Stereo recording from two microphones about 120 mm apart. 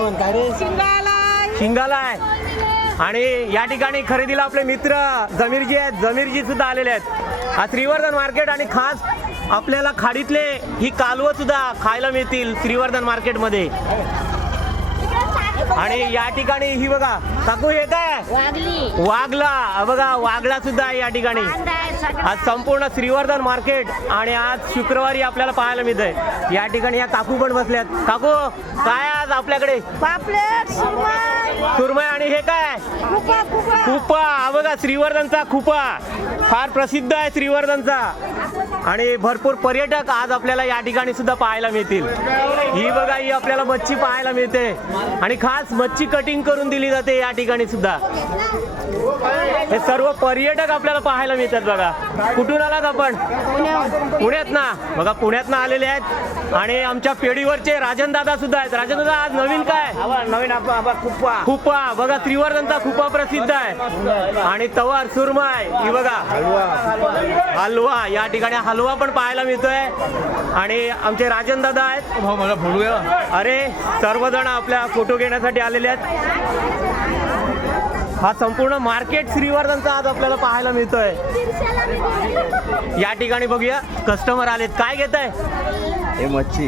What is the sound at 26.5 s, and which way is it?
A man's voice, 20° left (ahead or behind).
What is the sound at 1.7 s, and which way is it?
Speech, 15° left (ahead or behind).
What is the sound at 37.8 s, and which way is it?
A man's voice, 15° left (ahead or behind).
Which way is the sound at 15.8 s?
5° left (ahead or behind).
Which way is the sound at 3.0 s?
5° left (ahead or behind).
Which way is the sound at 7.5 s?
20° left (ahead or behind).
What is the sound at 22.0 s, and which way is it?
A man's voice, centre (ahead or behind).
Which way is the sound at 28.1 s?
5° left (ahead or behind).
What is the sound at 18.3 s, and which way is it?
Speech, 50° left (ahead or behind).